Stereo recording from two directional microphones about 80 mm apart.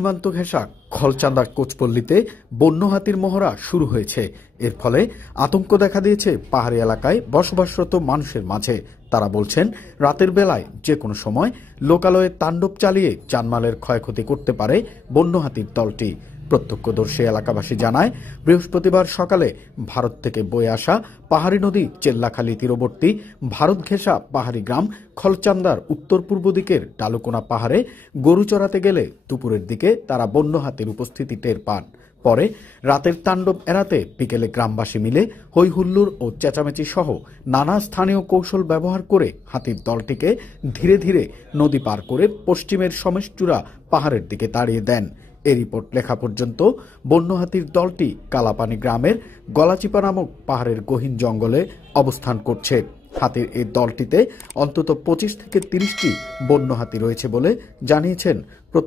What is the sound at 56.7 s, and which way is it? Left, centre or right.
Speech, left.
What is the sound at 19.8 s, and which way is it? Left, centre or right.
Speech, left.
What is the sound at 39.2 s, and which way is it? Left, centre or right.
Speech, left.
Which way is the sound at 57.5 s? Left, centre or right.
Left.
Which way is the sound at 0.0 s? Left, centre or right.
Left.